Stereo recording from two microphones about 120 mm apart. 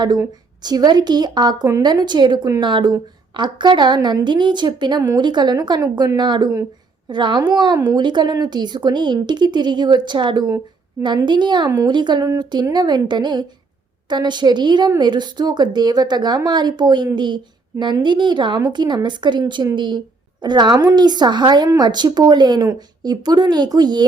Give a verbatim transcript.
చివరికి ఆ కొండను చేరుకున్నాడు. అక్కడ నందిని చెప్పిన మూలికలను కనుగొన్నాడు. రాము ఆ మూలికలను తీసుకుని ఇంటికి తిరిగి వచ్చాడు. నందిని ఆ మూలికలను తిన్న వెంటనే తన శరీరం మెరుస్తూ ఒక దేవతగా మారిపోయింది. నందిని రాముకి నమస్కరించింది. రాము నీ సహాయం మర్చిపోలేను. ఇప్పుడు నీకు ఏ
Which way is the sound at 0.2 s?
35° right (ahead or behind).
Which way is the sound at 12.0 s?
35° right (ahead or behind).